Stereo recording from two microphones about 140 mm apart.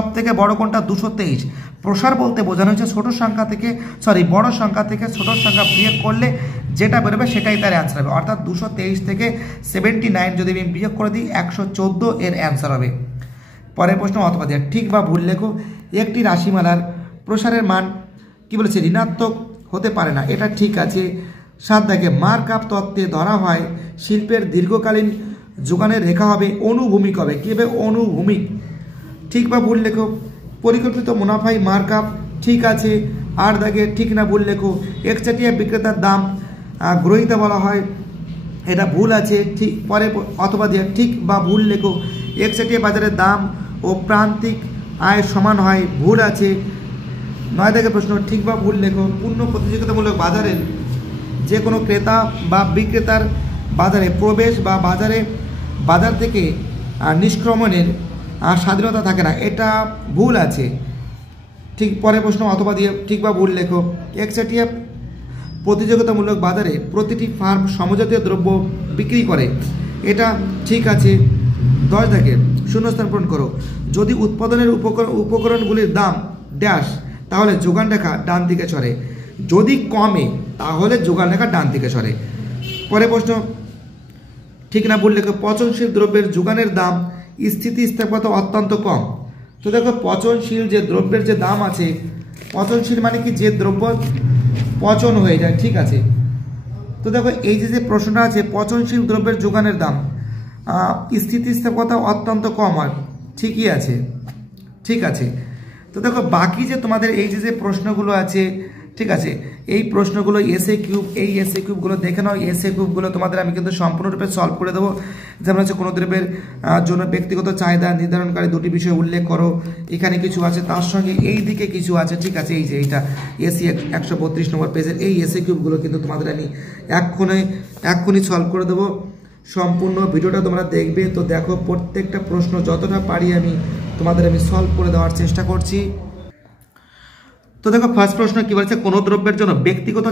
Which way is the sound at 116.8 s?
15° right (ahead or behind).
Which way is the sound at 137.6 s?
Centre (ahead or behind).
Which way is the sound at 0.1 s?
Centre (ahead or behind).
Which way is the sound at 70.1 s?
30° right (ahead or behind).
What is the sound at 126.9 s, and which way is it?
A man's voice, 10° right (ahead or behind).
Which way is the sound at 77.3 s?
30° right (ahead or behind).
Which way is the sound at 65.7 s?
25° right (ahead or behind).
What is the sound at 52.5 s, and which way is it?
A man's voice, 35° right (ahead or behind).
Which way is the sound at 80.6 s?
25° right (ahead or behind).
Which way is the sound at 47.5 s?
25° right (ahead or behind).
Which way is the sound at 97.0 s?
40° right (ahead or behind).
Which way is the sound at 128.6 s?
20° right (ahead or behind).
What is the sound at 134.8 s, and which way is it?
A man's voice, 30° right (ahead or behind).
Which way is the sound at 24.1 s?
20° right (ahead or behind).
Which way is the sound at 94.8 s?
40° right (ahead or behind).